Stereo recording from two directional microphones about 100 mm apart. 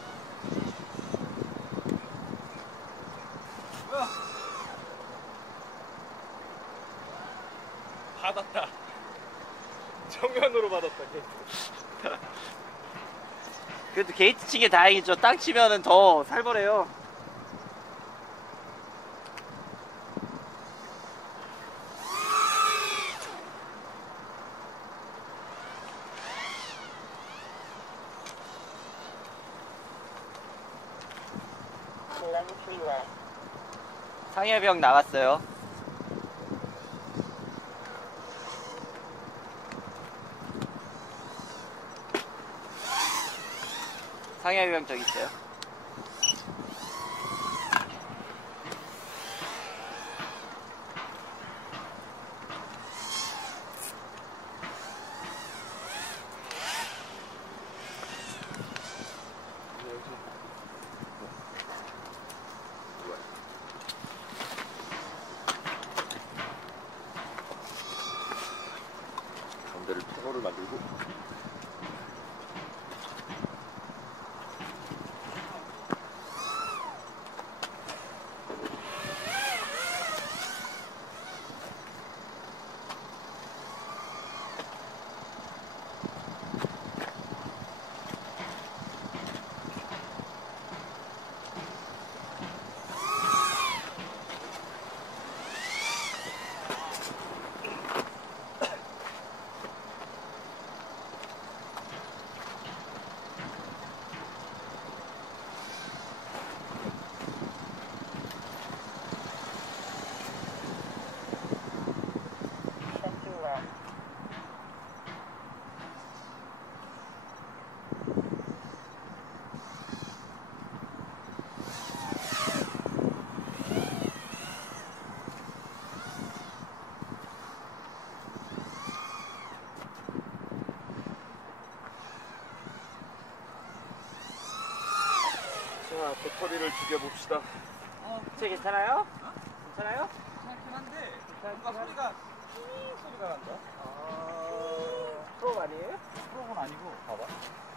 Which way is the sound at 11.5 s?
10° left (ahead or behind).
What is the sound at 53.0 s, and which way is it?
Vehicle, 30° right (ahead or behind).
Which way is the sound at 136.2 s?
15° right (ahead or behind).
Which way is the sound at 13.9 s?
10° left (ahead or behind).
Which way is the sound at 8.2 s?
5° left (ahead or behind).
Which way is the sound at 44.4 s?
10° left (ahead or behind).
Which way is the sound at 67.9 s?
35° right (ahead or behind).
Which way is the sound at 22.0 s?
30° right (ahead or behind).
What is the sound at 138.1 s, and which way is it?
Speech, 25° right (ahead or behind).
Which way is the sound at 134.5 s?
35° right (ahead or behind).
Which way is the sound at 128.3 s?
35° right (ahead or behind).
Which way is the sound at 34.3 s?
10° left (ahead or behind).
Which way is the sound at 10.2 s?
5° right (ahead or behind).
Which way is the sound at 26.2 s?
5° left (ahead or behind).